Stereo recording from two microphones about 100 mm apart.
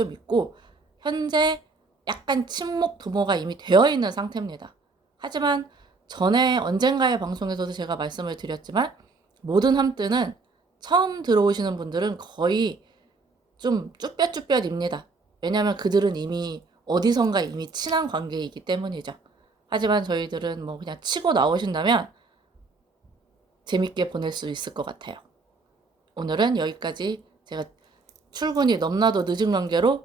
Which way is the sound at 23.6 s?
50° right (ahead or behind).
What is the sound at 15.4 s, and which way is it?
Speech, 45° right (ahead or behind).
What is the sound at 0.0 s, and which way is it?
A woman's voice, 45° right (ahead or behind).